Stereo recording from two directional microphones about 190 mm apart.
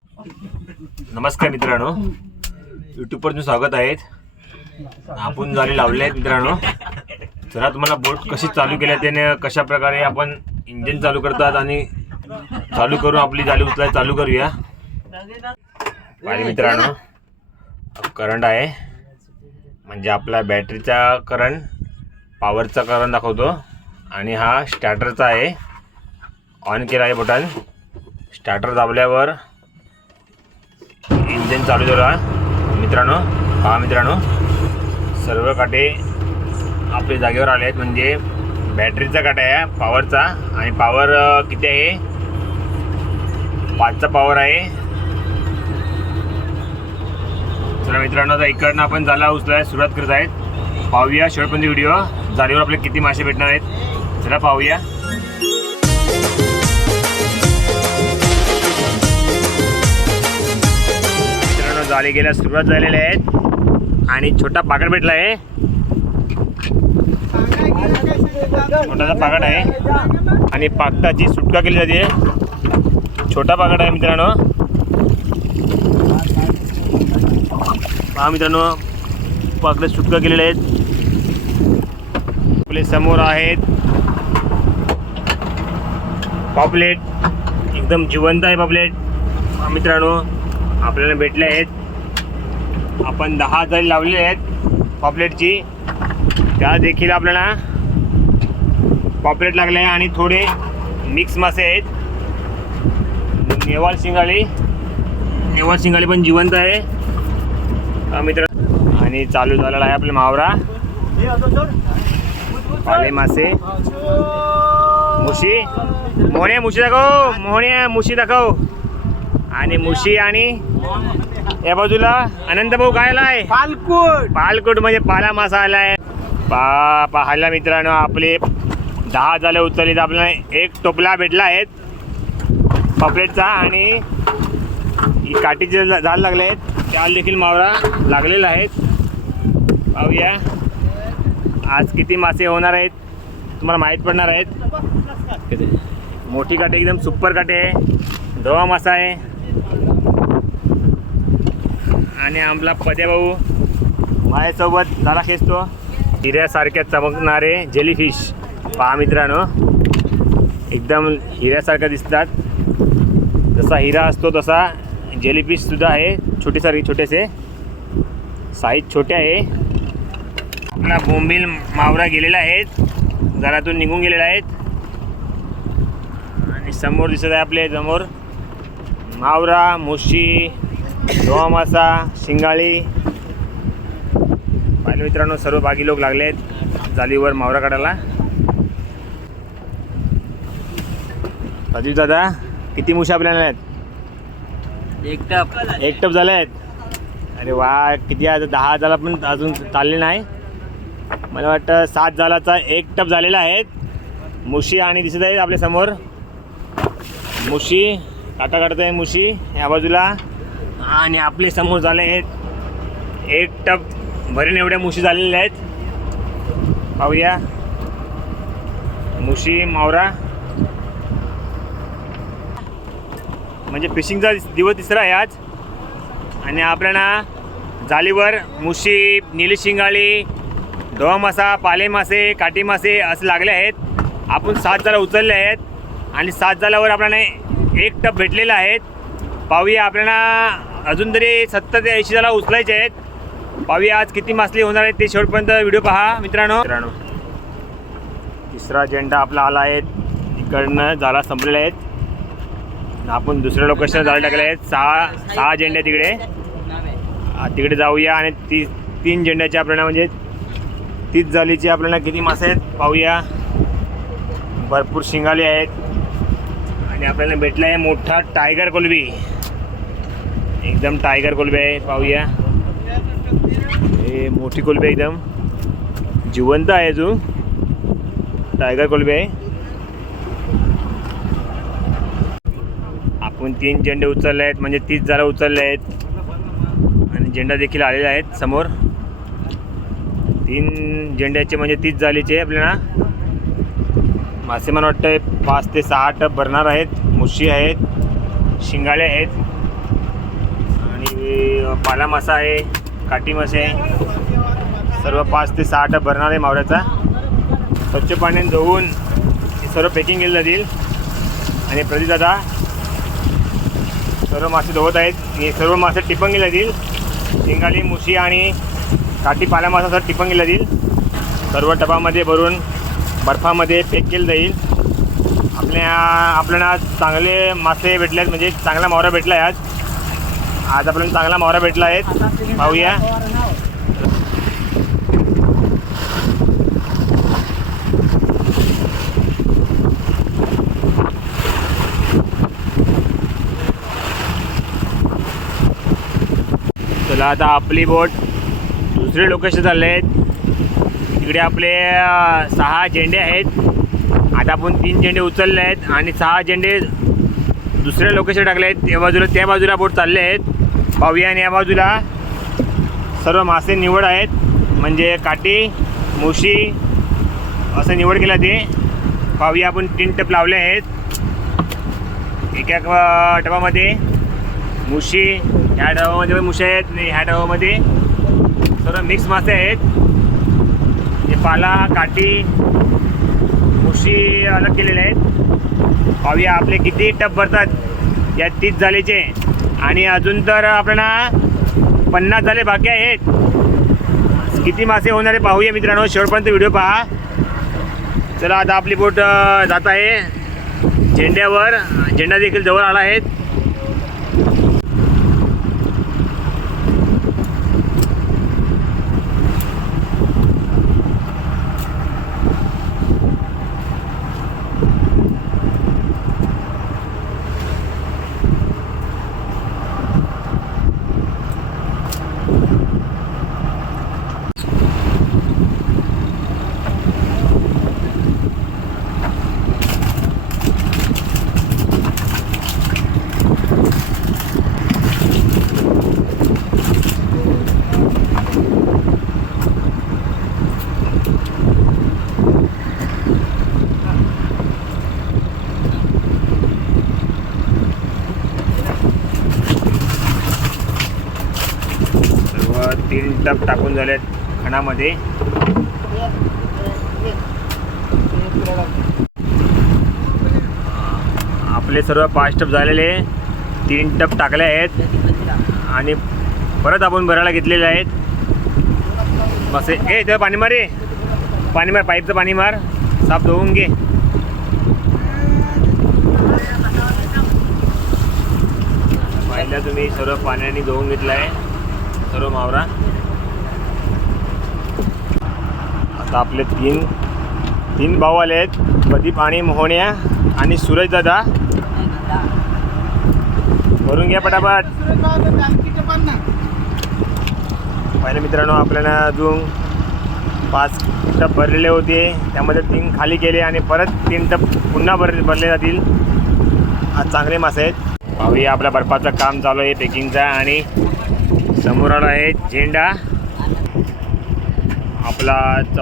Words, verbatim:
नमस्कार मित्रांनो, यूट्यूबवर तुमचं स्वागत आहे. आपण जाळी लावले आहेत मित्रांनो. जरा तुम्हाला बोट कशी चालू केल्या त्याने कशा प्रकारे आपण इंजिन चालू करतात आणि चालू करून आपली जाळी उचलायला चालू करूया. पाणी मित्रांनो, करंट आहे म्हणजे आपला बॅटरीचा करंट, पॉवरचा करंट दाखवतो. आणि हा स्टार्टरचा आहे. ऑन केला आहे बटन. स्टार्टर दाबल्यावर इंजिन चालू झाला मित्रांनो. पहा मित्रांनो, सर्व काटे आपल्या जागेवर आले आहेत. म्हणजे बॅटरीचा काटा आहे, पॉवरचा. आणि पॉवर किती आहे? पाचचा पॉवर आहे. चला मित्रांनो, आता इकडनं आपण जाळा उचलायला सुरुवात करत आहेत. पाहूया शेवटपर्यंत व्हिडिओ. जाळीवर आपल्याला किती मासे भेटणार आहेत चला पाहूया. मित्रांनो, जाळी गेल्या सुरुवात झालेल्या आहेत आणि छोटा पाकड भेटला आहे. छोटासा पाकड आहे आणि पाकटाची सुटका केली जाते. छोटा पाकड आहे मित्रांनो. पहा मित्रांनो, पाकडे सुटका केलेले आहेत. आपले समोर आहेत पॉपलेट. एकदम जिवंत आहे पॉपलेट. मित्रांनो, आपल्याला भेटले आहेत. आपण दहा जाळी लावलेले आहेत पॉपलेटची. त्या देखील आपल्याला पॉपलेट लागले आहे. आणि थोडे मिक्स मासे आहेत. नेवाल शिंगाळी नेवाल शिंगाळी पण जिवंत आहे मित्र. आणि चालू झालेला आहे आपला मावरा, पाले मासे, मुशी. मोहने मुशी दाखव, मोहने मुशी दाखव. आणि मुशी. आणि या बाजूला अनंत भाऊ काय आलाय? पालकुट. पालकुट म्हणजे पाला मासा आलाय. पा पाहायला मित्रांनो, आपले दहा झाले उचलले तर आपल्याला एक टोपला भेटला आहे पॉपलेटचा. आणि काठीचे झाड लागले आहेत, त्याला देखील मावरा लागलेला आहे. पाहूया आज किती मासे होणार आहेत तुम्हाला माहीत पडणार आहेत. मोठी काठी, एकदम सुपर काठी आहे. धवा मासा आहे. आणि आपला पद्या भाऊ माझ्यासोबत झाला खेचतो. हिऱ्यासारख्या चमकणारे जेलीफिश. पहा मित्रांनो, एकदम हिऱ्यासारखा दिसतात. जसा हिरा असतो तसा जेलीफिश सुद्धा आहे. छोटे सारखे छोटेसे साईज छोटे आहे. आपला बोंबील मावरा गेलेला आहे, घरातून निघून गेलेला आहेत. आणि समोर दिसत आहे आपले समोर मावरा, मुशी, धोवा मासा, शिंगाळी. पाहिले मित्रांनो, सर्व बागी लोक लागले आहेत जाळीवर मावरा काढायला. राजीव दादा, किती मुशी आपल्याला आहेत? एक टप एक टप झाले आहेत. अरे वा, किती आज दहा झाला पण अजून चालले नाही. मला वाटतं सात जालाचा एक टप झालेला आहे. मुशी आणि दिसत आहेत आपल्या समोर मुशी. काटा काढत आहे मुशी या बाजूला. आणि आपले समोर झाले आहेत एक टप भरीन एवढ्या मुशी झालेल्या आहेत. पाहूया मुशी, मावरा. म्हणजे फिशिंगचा दिवस तिसरा आहे आज. आणि आपल्याला जाळीवर मुशी, निली शिंगाळी, धोवा मासा, पाले मासे, काठी मासे असं लागले आहेत. आपण सात जाळं उचलले आहेत आणि सात जाळावर आपल्याला एक टप भेटलेला आहे. पाहूया, आपल्याला अजून तरी सत्तर ते ऐंशी जाळं उचलायचे आहेत. पाहूया आज किती मासली होणार आहेत ते शेवटपर्यंत व्हिडिओ पहा मित्रांनो. मित्रांनो, तिसरा झेंडा आपला आला आहे. इकडनं जाळा संपलेला आहेत. आपण दुसऱ्या लोकेशन जाळं टाकले आहेत. सहा सहा झेंडे तिकडे तिकडे जाऊया. आणि ती तीन झेंड्याचे आपल्याला म्हणजे तीस जालीचे आपल्याला किती मासे आहेत पाहूया. भरपूर शिंगाले आहेत आणि आपल्याला भेटला आहे मोठा टायगर कोलबी. एकदम टायगर कोलबी आहे पाहूया. हे मोठी कोलबी एकदम जिवंत आहे. जो टायगर कोलबी आहे. आपण तीन झेंडे उचलले आहेत म्हणजे तीस जाळं उचलले आहेत आणि झेंडा देखील आलेला आहेत समोर. तीन झेंड्याचे म्हणजे तीस जाळीचे आपल्याला मासे मला वाटतं पाच ते सहा टप भरणार आहेत. मुशी आहेत, शिंगाळे आहेत आणि पाला मासा आहे, काठी मासे आहे. सर्व पाच ते सहा टप भरणार आहे मावऱ्याचा. स्वच्छ पाण्याने धुवून सर्व पॅकिंग केली जातील आणि प्रदीप दादा सर्व मासे धुवत आहेत. हे सर्व मासे टिपण केले जातील. शिंगाली, मुशी आणि काठी पाला मासा सर्व टिपण केले जातील. सर्व टबामध्ये भरून बर्फामध्ये पॅक केलं जाईल. आपल्या आपल्याला चांगले मासे भेटले आहेत म्हणजे चांगला मावरा भेटला आहे आज. आज आपल्याला चांगला मावरा भेटला आहे. पाहूया. चला आता आपली बोट दुसरे लोकेशन चालले आहेत. तिकडे आपले सहा झेंडे आहेत. आता आपण तीन झेंडे उचलले आहेत आणि सहा झेंडे दुसऱ्या लोकेशन टाकले आहेत. त्या बाजूला त्या बाजूला बोट चालले आहेत. पाहूया. आणि या बाजूला सर्व मासे निवड आहेत म्हणजे काठी, मुशी असं निवड केलं ते. पाहूया. आपण तीन टप लावले आहेत. एका टबामध्ये मुशी, ह्या डबामध्ये मुशी आहेत आणि ह्या डबामध्ये सर्व मिक्स मासे आहेत. हे पाला, काठी, मुशी अलग केलेले आहेत. पाहूया आपले किती टप भरतात या तीस जाळीचे. आणि अजून तर आपल्याला पन्नास जाळे बाकी आहेत. किती मासे होणार आहे पाहूया मित्रांनो. शेवटपर्यंत व्हिडिओ पहा. चला आता आपली बोट जात आहे झेंड्यावर. झेंडा देखील जवळ आला आहे. तीन टप टाकून झालेत खणामध्ये. आपले सर्व पाच टप झालेले. तीन टप टाकले आहेत आणि परत आपण भरायला घेतलेले आहेत मासे. ए तेव्हा पाणी मार रे, पाणी मार, पाईपचं पाणी मार, साफ धुवून घे. पहिला तुम्ही सर्व पाण्याने धुवून घेतलं आहे सर्व मावरा. आता आपले तीन तीन भाऊ आले आहेत. प्रदीप आणि मोहण्या आणि सूरज दादा. भरून घ्या पटापट. पहिले मित्रांनो आपल्याला अजून पाच टप भरलेले होते. त्यामध्ये तीन खाली केले आणि परत तीन टप पुन्हा भर भरले जातील. आज चांगले मासे आहेत. पाहूया. आपल्या बर्फाचं काम चालू आहे पॅकिंगचा. आणि समोर आला आहे झेंडा आपला.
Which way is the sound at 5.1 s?
Centre (ahead or behind).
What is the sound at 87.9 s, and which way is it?
Speech, 10° right (ahead or behind).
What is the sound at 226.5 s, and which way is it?
Speech, centre (ahead or behind).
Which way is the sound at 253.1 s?
10° right (ahead or behind).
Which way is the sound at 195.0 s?
10° right (ahead or behind).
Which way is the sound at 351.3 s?
5° right (ahead or behind).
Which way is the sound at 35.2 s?
5° left (ahead or behind).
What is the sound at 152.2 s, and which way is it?
Speech, 70° right (ahead or behind).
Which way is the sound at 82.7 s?
Centre (ahead or behind).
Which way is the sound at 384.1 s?
15° left (ahead or behind).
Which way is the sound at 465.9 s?
10° left (ahead or behind).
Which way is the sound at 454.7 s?
Centre (ahead or behind).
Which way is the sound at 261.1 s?
15° right (ahead or behind).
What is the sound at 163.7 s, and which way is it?
Speech, 10° right (ahead or behind).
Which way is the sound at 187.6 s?
10° right (ahead or behind).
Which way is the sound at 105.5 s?
20° right (ahead or behind).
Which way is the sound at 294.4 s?
10° right (ahead or behind).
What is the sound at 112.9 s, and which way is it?
Speech, 15° right (ahead or behind).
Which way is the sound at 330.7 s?
15° right (ahead or behind).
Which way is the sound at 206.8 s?
5° right (ahead or behind).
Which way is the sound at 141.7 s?
15° right (ahead or behind).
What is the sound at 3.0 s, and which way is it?
Speech, centre (ahead or behind).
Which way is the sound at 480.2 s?
5° left (ahead or behind).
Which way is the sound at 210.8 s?
25° right (ahead or behind).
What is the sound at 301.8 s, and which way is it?
Speech, centre (ahead or behind).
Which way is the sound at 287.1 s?
5° right (ahead or behind).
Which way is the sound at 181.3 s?
10° right (ahead or behind).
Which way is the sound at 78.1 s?
5° left (ahead or behind).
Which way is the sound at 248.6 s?
15° right (ahead or behind).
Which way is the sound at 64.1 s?
5° right (ahead or behind).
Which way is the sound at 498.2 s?
10° left (ahead or behind).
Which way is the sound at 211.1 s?
20° right (ahead or behind).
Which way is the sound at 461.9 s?
10° left (ahead or behind).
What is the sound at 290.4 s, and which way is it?
Speech, 10° right (ahead or behind).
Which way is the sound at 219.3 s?
15° right (ahead or behind).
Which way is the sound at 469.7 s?
Centre (ahead or behind).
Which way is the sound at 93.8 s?
5° left (ahead or behind).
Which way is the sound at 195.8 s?
25° right (ahead or behind).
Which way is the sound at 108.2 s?
Centre (ahead or behind).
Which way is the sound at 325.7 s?
10° right (ahead or behind).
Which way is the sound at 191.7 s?
20° right (ahead or behind).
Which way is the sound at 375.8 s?
Centre (ahead or behind).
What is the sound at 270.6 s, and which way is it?
Speech, 5° right (ahead or behind).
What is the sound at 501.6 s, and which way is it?
Speech, 10° left (ahead or behind).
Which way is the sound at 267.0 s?
50° right (ahead or behind).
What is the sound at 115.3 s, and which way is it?
Speech, 15° right (ahead or behind).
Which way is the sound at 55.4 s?
Centre (ahead or behind).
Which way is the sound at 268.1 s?
30° right (ahead or behind).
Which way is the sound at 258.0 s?
10° right (ahead or behind).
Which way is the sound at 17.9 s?
5° left (ahead or behind).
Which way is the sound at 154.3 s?
20° right (ahead or behind).